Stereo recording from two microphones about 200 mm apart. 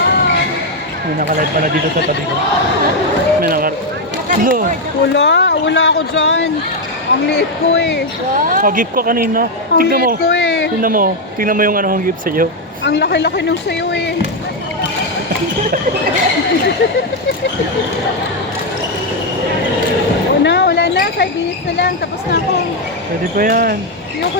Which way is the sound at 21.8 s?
55° left (ahead or behind).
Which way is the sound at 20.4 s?
60° left (ahead or behind).